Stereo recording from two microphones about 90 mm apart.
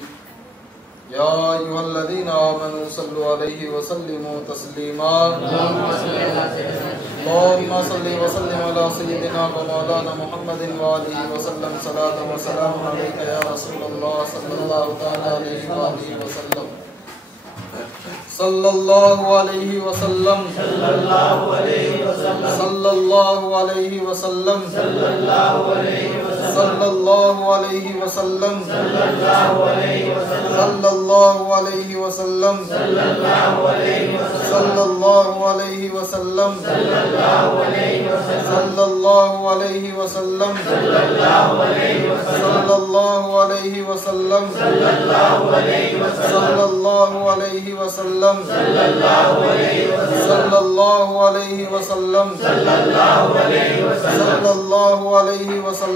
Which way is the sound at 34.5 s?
20° left (ahead or behind).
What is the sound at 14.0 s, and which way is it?
Speech, 15° left (ahead or behind).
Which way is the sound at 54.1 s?
20° left (ahead or behind).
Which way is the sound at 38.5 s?
20° left (ahead or behind).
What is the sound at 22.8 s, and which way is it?
Speech, 20° left (ahead or behind).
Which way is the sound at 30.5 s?
15° left (ahead or behind).